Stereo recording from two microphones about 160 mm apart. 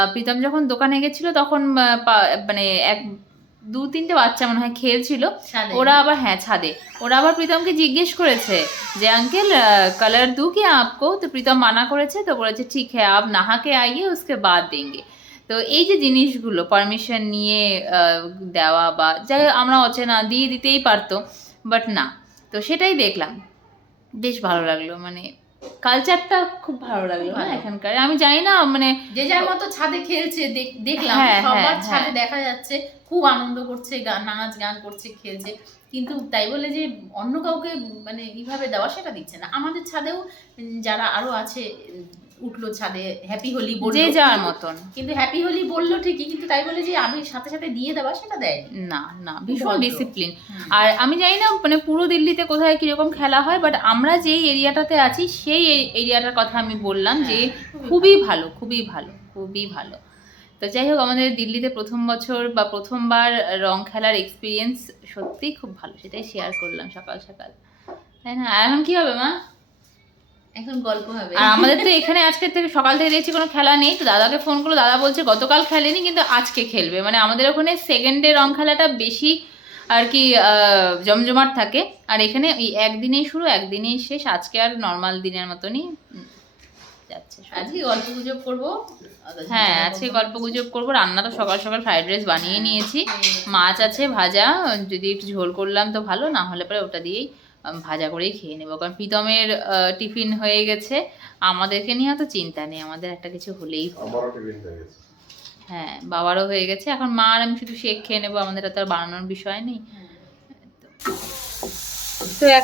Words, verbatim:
প্রীতম যখন দোকানে গেছিল তখন মানে এক দু তিনটে বাচ্চা মনে হয় খেলছিল, ওরা আবার হ্যাঁ ছাদে ওরা আবার প্রীতমকে জিজ্ঞেস করেছে যে আঙ্কেল কালার দু কি আপকো, তো প্রীতম মানা করেছে, তো বলেছে ঠিক হ্যাঁ আপ নহা কে আইয়ে উসকে বাদ দেंगे। তো এই যে জিনিসগুলো পারমিশন নিয়ে দেওয়া বা যাই আমরা অচেনা দিয়ে দিতেই পারতো, বাট না, তো সেটাই দেখলাম, বেশ ভালো লাগলো, মানে কালচারটা খুব ভালো লাগলো না এখানকার। আমি জানি না মানে যে যার মতো ছাদে খেলছে দেখলাম, সবার ছাদে দেখা যাচ্ছে খুব আনন্দ করছে, গান নাচ গান করছে খেলছে, কিন্তু তাই বলে যে অন্য কাউকে মানে এইভাবে দেওয়া সেটা দিচ্ছে না। আমাদের ছাদেও যারা আরো আছে উঠলো ছাদে হ্যাপি হোলি বললো যে যার মতন, কিন্তু হ্যাপি হোলি বললো ঠিকই, কিন্তু তাই বলে যে আমি সাথে সাথে দিয়ে দেওয়া সেটা দেয় না, না ভীষণ ডিসিপ্লিন। আর আমি জানি না মানে পুরো দিল্লিতে কোথায় কিরকম খেলা হয়, বাট আমরা যেই এরিয়াটাতে আছি সেই এরিয়াটার কথা আমি বললাম যে খুবই ভালো খুবই ভালো খুবই ভালো। তো যাই হোক, আমাদের দিল্লিতে প্রথম বছর বা প্রথমবার রং খেলার এক্সপিরিয়েন্স সত্যিই খুব ভালো, সেটাই শেয়ার করলাম সকাল সকাল, তাই না? আর এখন কি হবে মা? এখন গল্প হবে। আর আমাদের তো এখানে আজকের থেকে সকাল থেকে দেখছি কোনো খেলা নেই, তো দাদাকে ফোন করলো, দাদা বলছে গতকাল খেলেনি কিন্তু আজকে খেলবে, মানে আমাদের ওখানে সেকেন্ডে রং খেলাটা বেশি আর কি জমজমাট থাকে, আর এখানে এই একদিনেই শুরু একদিনেই শেষ, আজকে আর নর্মাল দিনের মতনই যাচ্ছে। আজকে গল্প গুজব করবো, হ্যাঁ আজকে গল্প গুজব করবো। রান্না তো সকাল সকাল ফ্রাইড রাইস বানিয়ে নিয়েছি, মাছ আছে ভাজা, যদি একটু ঝোল করলাম তো ভালো, না হলে পরে ওটা দিয়েই ভাজা করেই খেয়ে নেবো, কারণ প্রীতমের টিফিন হয়ে গেছে, আমাদেরকে নিয়ে তো চিন্তা নেই, আমাদের একটা কিছু হলেই হ্যাঁ বাবারও হয়ে গেছে, এখন মা আর আমি শুধু শেক খেয়ে নেবো, আমাদের তো আর বানানোর বিষয় নেই। তো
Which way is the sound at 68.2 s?
10° right (ahead or behind).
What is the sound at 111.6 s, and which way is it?
Stir, 20° right (ahead or behind).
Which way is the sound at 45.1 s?
15° left (ahead or behind).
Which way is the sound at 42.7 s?
10° left (ahead or behind).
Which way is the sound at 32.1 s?
15° left (ahead or behind).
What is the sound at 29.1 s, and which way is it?
A woman's voice, 15° left (ahead or behind).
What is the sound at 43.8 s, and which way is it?
A woman's voice, 10° right (ahead or behind).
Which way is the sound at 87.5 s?
15° left (ahead or behind).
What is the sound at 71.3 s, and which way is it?
A woman's voice, 5° right (ahead or behind).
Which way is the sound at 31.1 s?
10° right (ahead or behind).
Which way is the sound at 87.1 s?
5° right (ahead or behind).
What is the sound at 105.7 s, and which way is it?
A woman's voice, 5° right (ahead or behind).